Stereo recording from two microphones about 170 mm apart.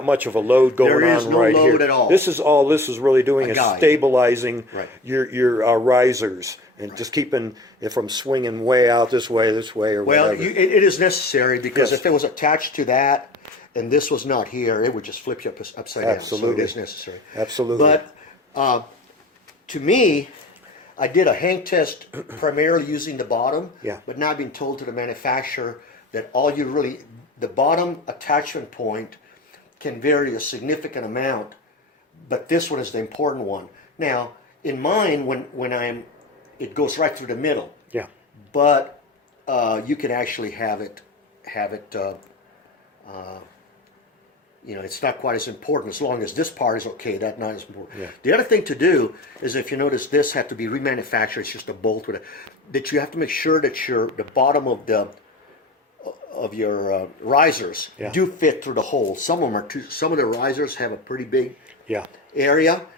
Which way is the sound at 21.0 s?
55° left (ahead or behind).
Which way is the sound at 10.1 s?
50° left (ahead or behind).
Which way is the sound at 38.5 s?
50° left (ahead or behind).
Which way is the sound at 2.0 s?
15° right (ahead or behind).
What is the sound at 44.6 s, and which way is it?
Speech, 60° left (ahead or behind).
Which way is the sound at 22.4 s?
55° left (ahead or behind).